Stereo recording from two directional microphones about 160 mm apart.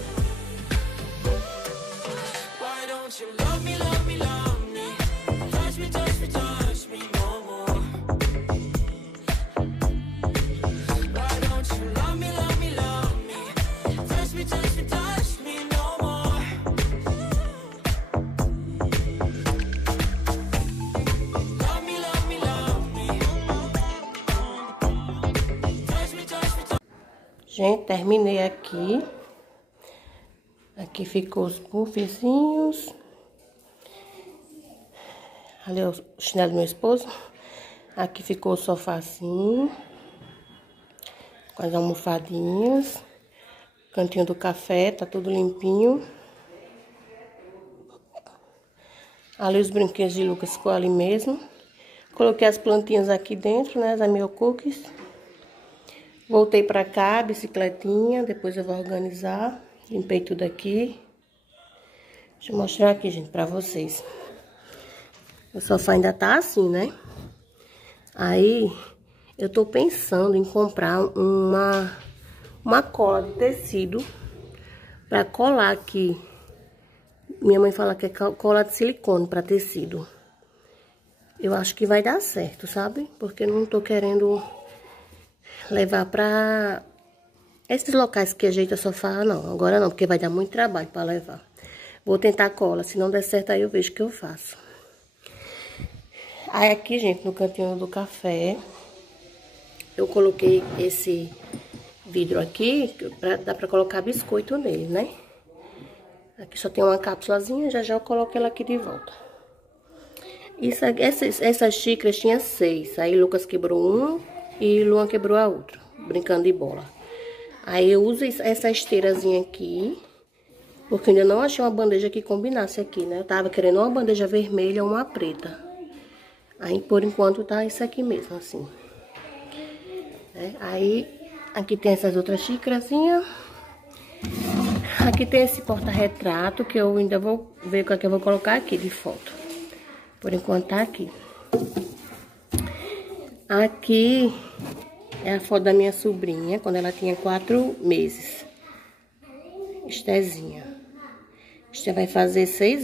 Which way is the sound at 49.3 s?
5° left (ahead or behind).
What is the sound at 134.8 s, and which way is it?
A woman's voice, 15° left (ahead or behind).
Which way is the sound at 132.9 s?
15° left (ahead or behind).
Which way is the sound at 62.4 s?
15° left (ahead or behind).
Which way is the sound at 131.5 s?
15° left (ahead or behind).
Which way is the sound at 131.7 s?
Centre (ahead or behind).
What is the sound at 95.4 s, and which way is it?
A woman's voice, 25° left (ahead or behind).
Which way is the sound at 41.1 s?
10° left (ahead or behind).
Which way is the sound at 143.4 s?
10° left (ahead or behind).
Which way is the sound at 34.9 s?
10° left (ahead or behind).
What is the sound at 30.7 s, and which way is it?
A woman's voice, 5° left (ahead or behind).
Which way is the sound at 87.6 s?
10° left (ahead or behind).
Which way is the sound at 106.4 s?
5° left (ahead or behind).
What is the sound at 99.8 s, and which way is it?
Speech, centre (ahead or behind).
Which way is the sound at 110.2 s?
5° left (ahead or behind).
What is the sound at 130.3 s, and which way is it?
Speech, 15° left (ahead or behind).